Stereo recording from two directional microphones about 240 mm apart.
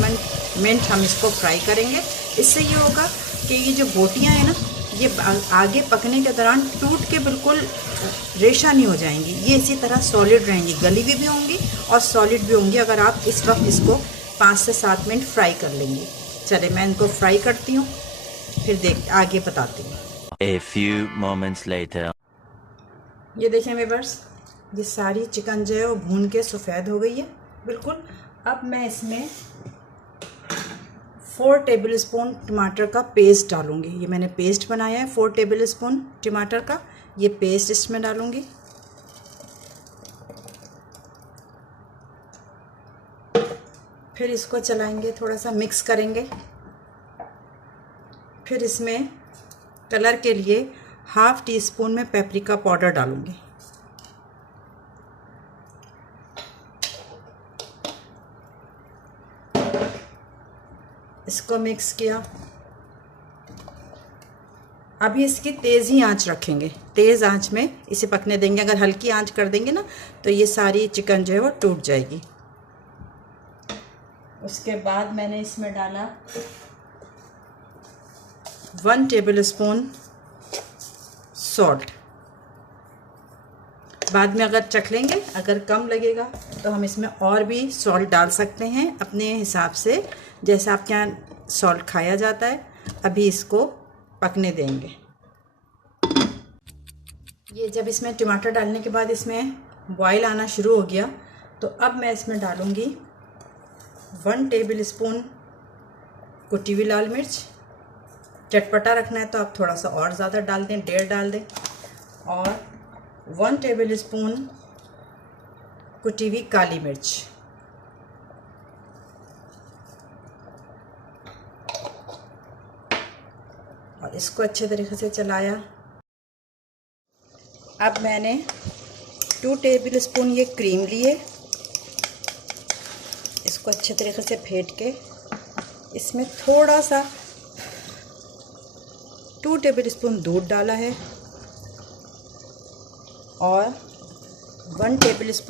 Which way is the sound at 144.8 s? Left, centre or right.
Right.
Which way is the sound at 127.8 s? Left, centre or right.
Right.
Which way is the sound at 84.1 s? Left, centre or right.
Right.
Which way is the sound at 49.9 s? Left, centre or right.
Right.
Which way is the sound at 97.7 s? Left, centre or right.
Right.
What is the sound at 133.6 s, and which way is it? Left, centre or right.
Speech, right.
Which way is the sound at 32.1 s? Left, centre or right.
Right.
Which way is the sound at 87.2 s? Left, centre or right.
Right.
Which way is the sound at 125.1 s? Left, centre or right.
Right.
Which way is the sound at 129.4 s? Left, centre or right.
Right.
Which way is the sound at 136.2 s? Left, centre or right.
Right.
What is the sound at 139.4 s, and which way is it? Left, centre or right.
Speech, right.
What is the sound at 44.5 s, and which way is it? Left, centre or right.
A woman's voice, right.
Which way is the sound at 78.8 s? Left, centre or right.
Right.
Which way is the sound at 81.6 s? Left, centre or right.
Right.